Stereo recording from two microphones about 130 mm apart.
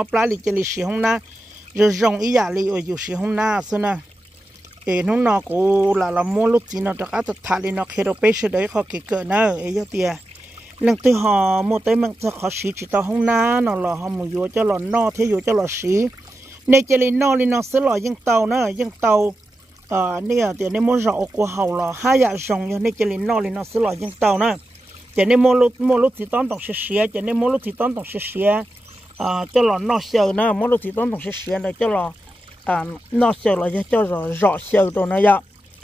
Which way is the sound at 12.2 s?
20° right (ahead or behind).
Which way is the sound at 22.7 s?
Centre (ahead or behind).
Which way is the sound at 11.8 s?
5° right (ahead or behind).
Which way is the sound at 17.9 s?
20° right (ahead or behind).